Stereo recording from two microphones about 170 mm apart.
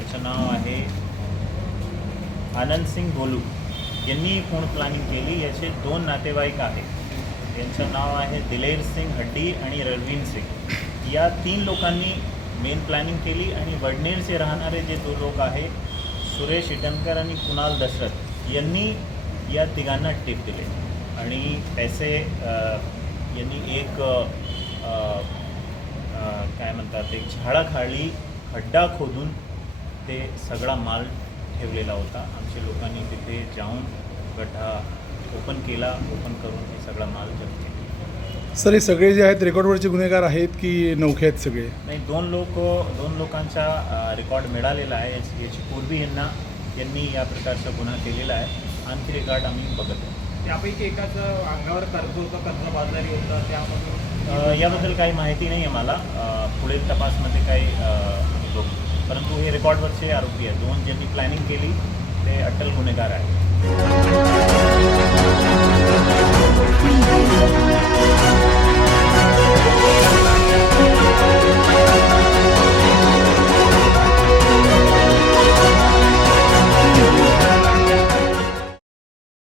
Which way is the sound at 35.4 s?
25° left (ahead or behind).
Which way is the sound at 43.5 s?
20° left (ahead or behind).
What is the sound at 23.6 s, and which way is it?
Speech, 25° left (ahead or behind).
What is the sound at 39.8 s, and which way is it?
Speech, centre (ahead or behind).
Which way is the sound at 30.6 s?
25° left (ahead or behind).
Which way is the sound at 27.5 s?
25° left (ahead or behind).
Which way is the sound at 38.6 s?
Centre (ahead or behind).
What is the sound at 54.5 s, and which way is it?
Speech, 25° left (ahead or behind).